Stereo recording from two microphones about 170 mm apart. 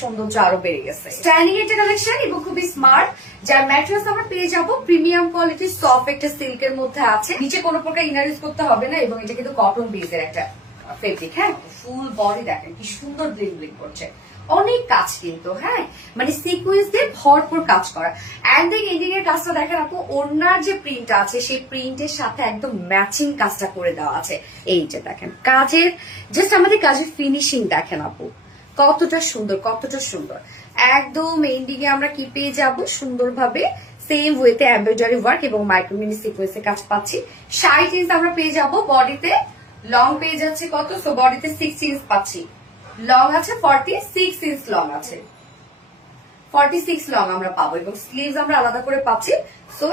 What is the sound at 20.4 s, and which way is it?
A woman's voice, 15° left (ahead or behind).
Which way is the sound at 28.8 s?
20° left (ahead or behind).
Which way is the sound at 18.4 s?
20° left (ahead or behind).